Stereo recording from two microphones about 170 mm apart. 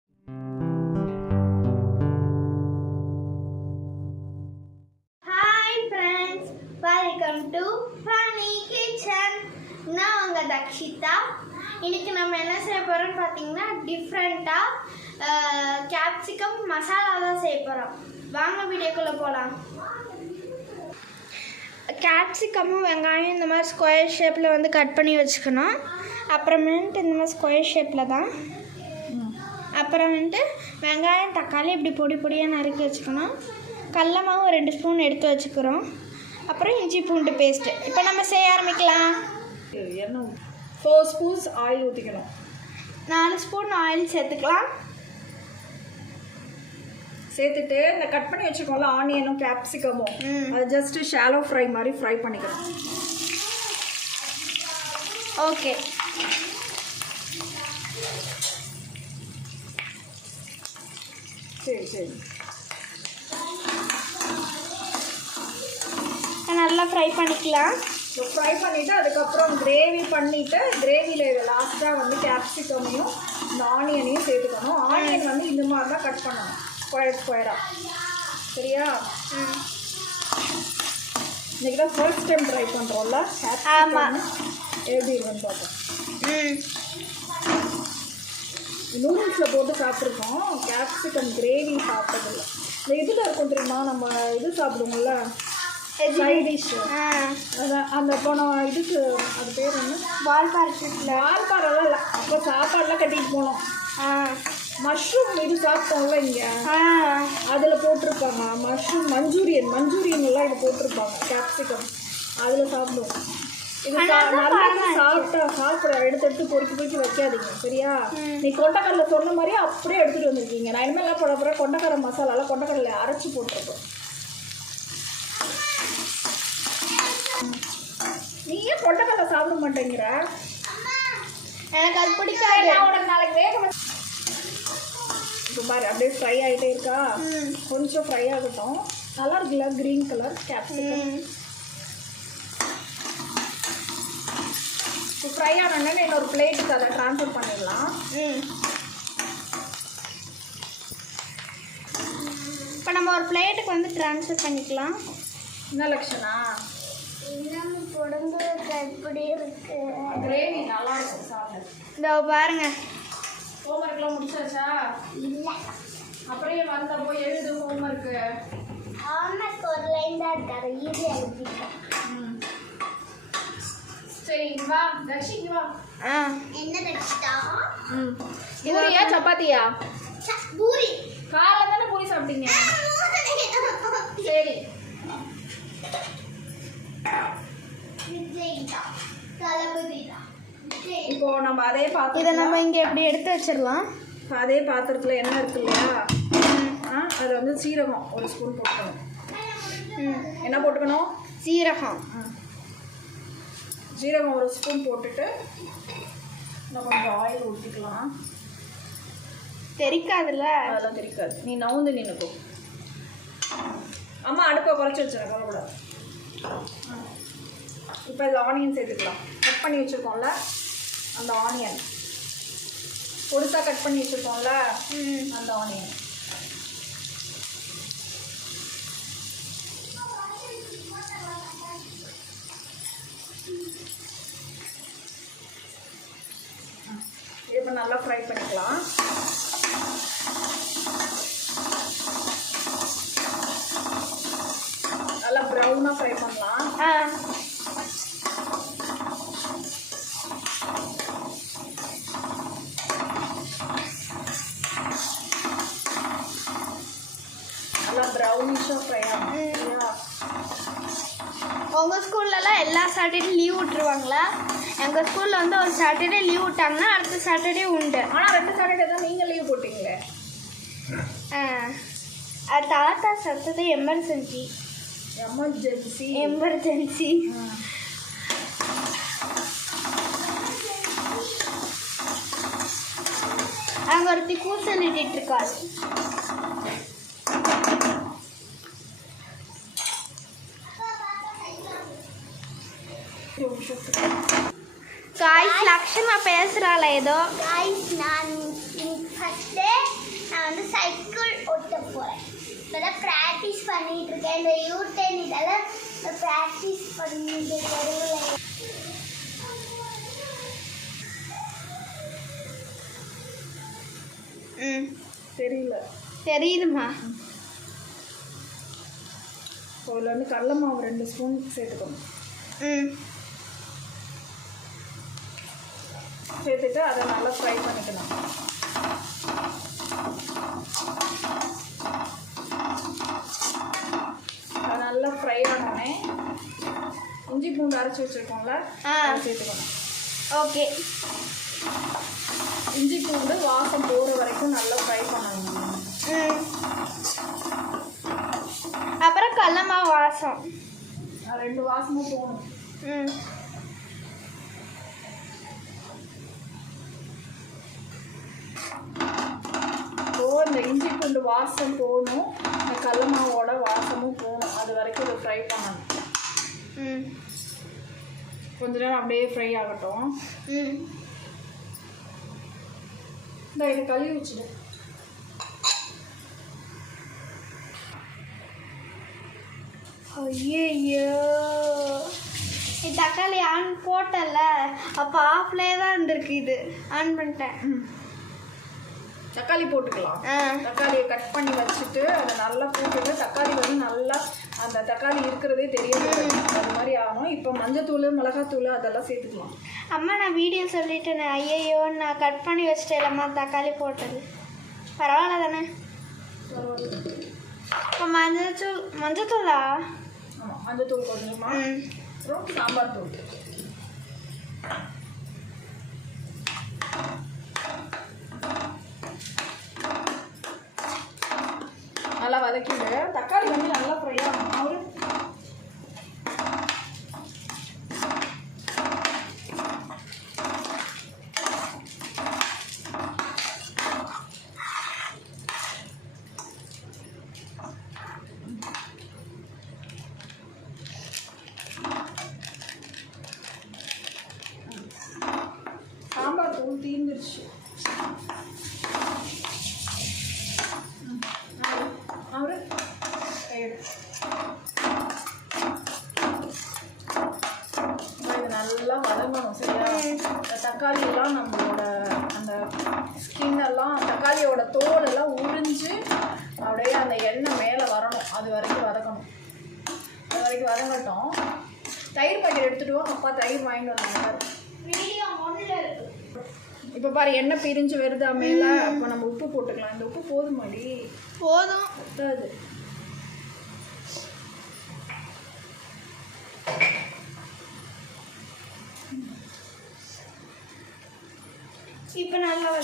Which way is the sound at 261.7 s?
10° right (ahead or behind).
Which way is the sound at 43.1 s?
5° right (ahead or behind).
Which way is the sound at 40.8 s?
45° left (ahead or behind).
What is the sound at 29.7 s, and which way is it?
A woman's voice, 65° right (ahead or behind).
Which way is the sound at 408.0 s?
5° left (ahead or behind).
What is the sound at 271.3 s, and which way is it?
A woman's voice, 5° left (ahead or behind).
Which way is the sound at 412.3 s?
65° left (ahead or behind).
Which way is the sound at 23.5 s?
70° right (ahead or behind).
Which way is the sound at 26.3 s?
55° right (ahead or behind).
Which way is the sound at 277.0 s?
10° left (ahead or behind).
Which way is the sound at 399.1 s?
10° left (ahead or behind).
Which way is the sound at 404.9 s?
Centre (ahead or behind).